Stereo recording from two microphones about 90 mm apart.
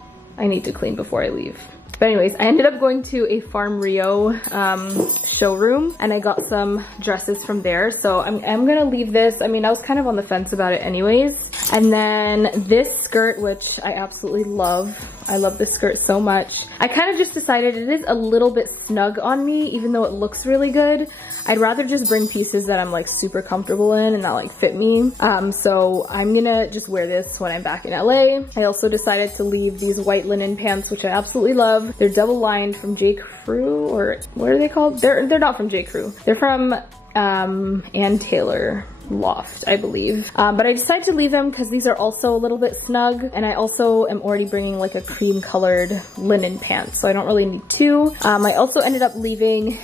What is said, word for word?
I need to clean before I leave. But anyways, I ended up going to a Farm Rio um, showroom and I got some dresses from there. So I'm, I'm gonna leave this. I mean, I was kind of on the fence about it anyways. And then this skirt, which I absolutely love. I love this skirt so much. I kind of just decided it is a little bit snug on me, even though it looks really good. I'd rather just bring pieces that I'm like super comfortable in and that like fit me. Um, so I'm gonna just wear this when I'm back in L A. I also decided to leave these white linen pants, which I absolutely love. They're double lined from J. Crew, or what are they called? They're, they're not from J. Crew. They're from um, Ann Taylor Loft, I believe. Um, but I decided to leave them because these are also a little bit snug, and I also am already bringing like a cream colored linen pants, so I don't really need two. Um, I also ended up leaving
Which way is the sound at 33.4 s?
20° left (ahead or behind).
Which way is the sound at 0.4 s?
20° left (ahead or behind).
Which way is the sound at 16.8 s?
25° left (ahead or behind).